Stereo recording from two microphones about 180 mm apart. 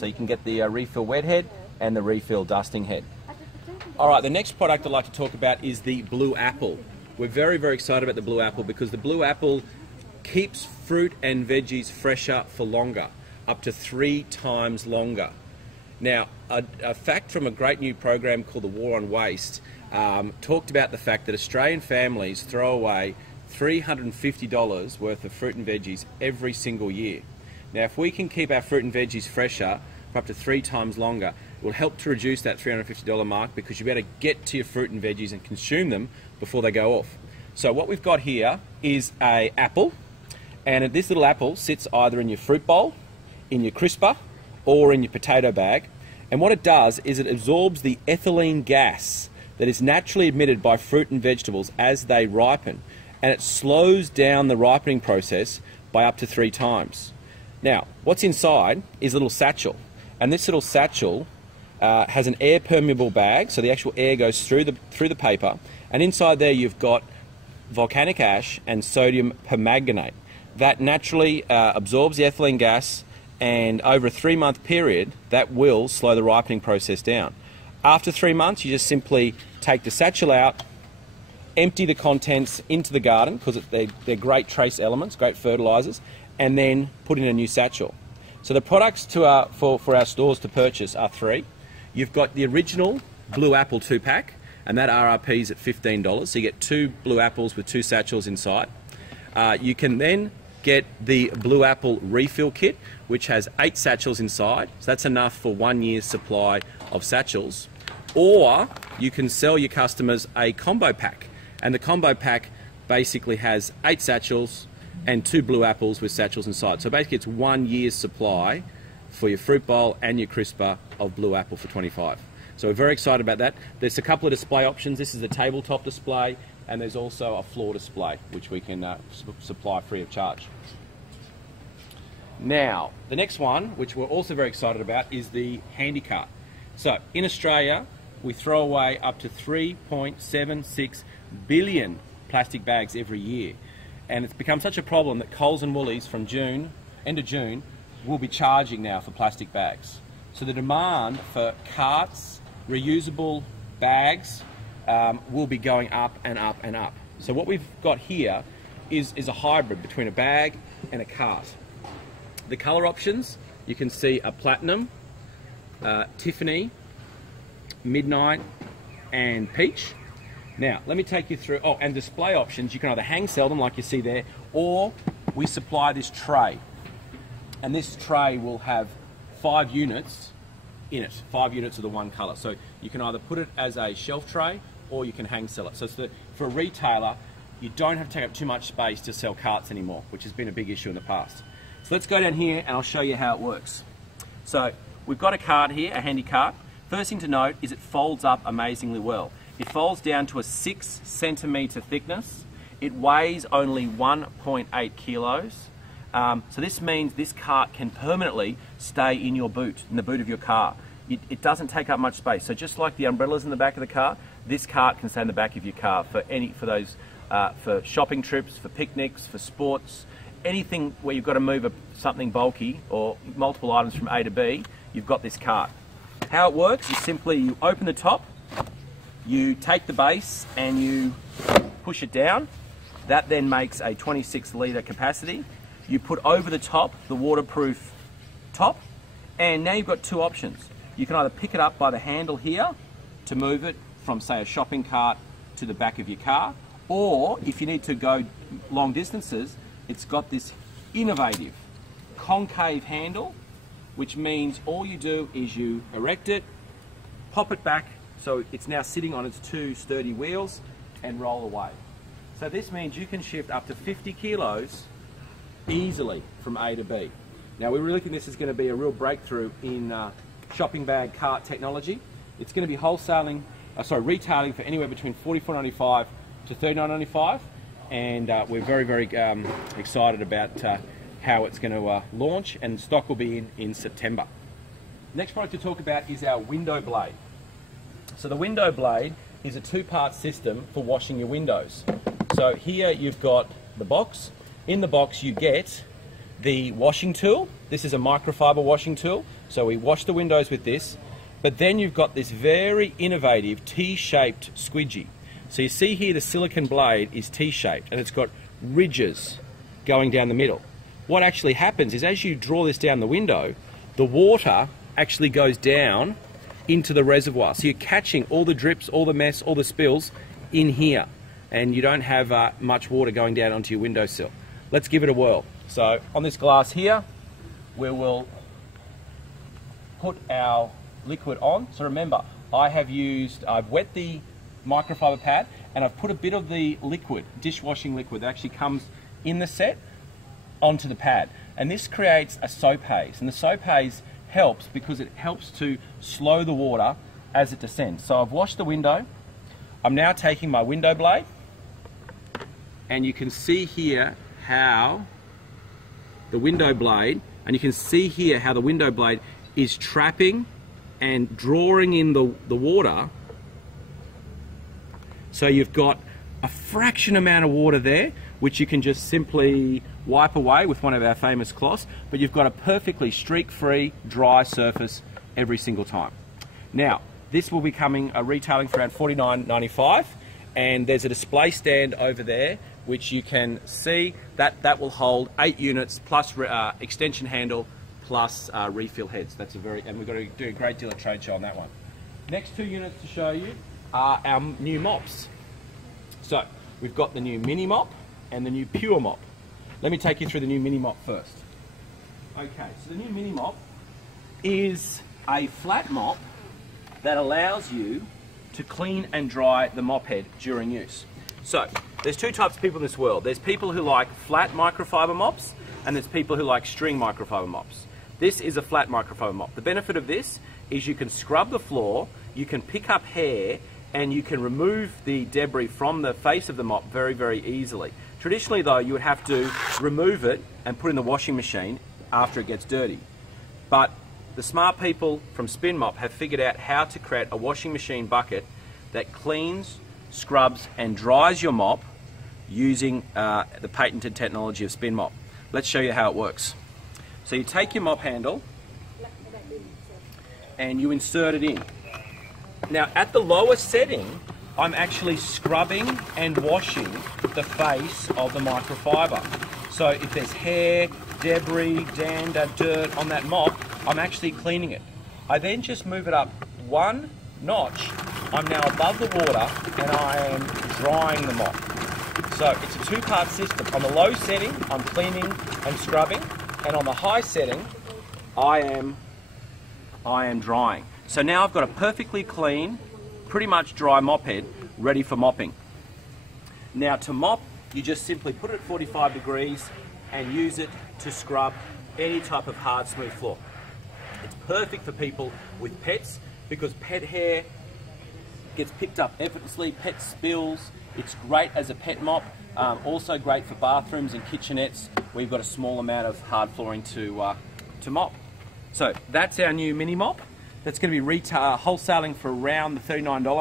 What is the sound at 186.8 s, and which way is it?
Speech, 40° left (ahead or behind).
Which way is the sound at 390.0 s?
55° left (ahead or behind).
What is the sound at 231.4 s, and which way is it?
Speech, 5° left (ahead or behind).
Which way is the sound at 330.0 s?
30° left (ahead or behind).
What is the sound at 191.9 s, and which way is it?
Speech, 30° left (ahead or behind).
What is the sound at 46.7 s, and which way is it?
Speech, 45° right (ahead or behind).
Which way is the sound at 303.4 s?
40° left (ahead or behind).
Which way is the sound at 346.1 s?
40° left (ahead or behind).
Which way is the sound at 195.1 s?
5° left (ahead or behind).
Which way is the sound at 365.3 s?
50° left (ahead or behind).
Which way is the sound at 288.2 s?
10° left (ahead or behind).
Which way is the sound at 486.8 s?
15° left (ahead or behind).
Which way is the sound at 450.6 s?
5° right (ahead or behind).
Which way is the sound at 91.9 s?
50° right (ahead or behind).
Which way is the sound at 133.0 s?
45° left (ahead or behind).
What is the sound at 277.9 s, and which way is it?
Speech, 45° left (ahead or behind).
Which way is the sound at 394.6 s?
55° left (ahead or behind).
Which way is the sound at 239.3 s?
15° left (ahead or behind).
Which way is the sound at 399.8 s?
35° left (ahead or behind).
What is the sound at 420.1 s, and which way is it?
Speech, 10° left (ahead or behind).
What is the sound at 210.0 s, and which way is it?
Speech, 15° left (ahead or behind).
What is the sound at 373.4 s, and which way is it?
Speech, 55° left (ahead or behind).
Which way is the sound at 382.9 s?
40° left (ahead or behind).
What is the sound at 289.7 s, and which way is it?
A man's voice, 30° left (ahead or behind).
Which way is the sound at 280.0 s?
45° left (ahead or behind).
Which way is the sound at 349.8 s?
40° left (ahead or behind).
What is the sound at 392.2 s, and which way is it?
Speech, 45° left (ahead or behind).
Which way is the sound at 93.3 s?
65° right (ahead or behind).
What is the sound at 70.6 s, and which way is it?
Speech, 40° right (ahead or behind).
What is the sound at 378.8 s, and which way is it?
Speech, 30° left (ahead or behind).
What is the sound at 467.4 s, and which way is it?
Speech, 5° right (ahead or behind).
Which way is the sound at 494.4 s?
10° left (ahead or behind).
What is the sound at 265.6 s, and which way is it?
A man's voice, 30° left (ahead or behind).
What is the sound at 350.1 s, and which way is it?
Speech, 40° left (ahead or behind).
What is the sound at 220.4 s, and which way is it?
Speech, 5° left (ahead or behind).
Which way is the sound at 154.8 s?
45° left (ahead or behind).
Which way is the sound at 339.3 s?
45° left (ahead or behind).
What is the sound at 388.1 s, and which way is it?
Speech, 20° left (ahead or behind).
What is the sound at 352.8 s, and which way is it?
Speech, 65° left (ahead or behind).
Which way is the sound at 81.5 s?
35° right (ahead or behind).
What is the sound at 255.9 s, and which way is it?
Speech, 35° left (ahead or behind).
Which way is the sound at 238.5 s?
15° left (ahead or behind).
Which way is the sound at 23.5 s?
55° right (ahead or behind).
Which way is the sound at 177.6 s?
25° left (ahead or behind).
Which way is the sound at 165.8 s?
65° left (ahead or behind).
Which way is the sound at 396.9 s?
30° left (ahead or behind).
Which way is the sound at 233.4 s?
15° left (ahead or behind).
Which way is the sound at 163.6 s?
60° left (ahead or behind).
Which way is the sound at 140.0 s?
45° left (ahead or behind).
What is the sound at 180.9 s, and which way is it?
Speech, 45° left (ahead or behind).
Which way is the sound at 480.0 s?
15° left (ahead or behind).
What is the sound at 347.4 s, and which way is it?
Speech, 30° left (ahead or behind).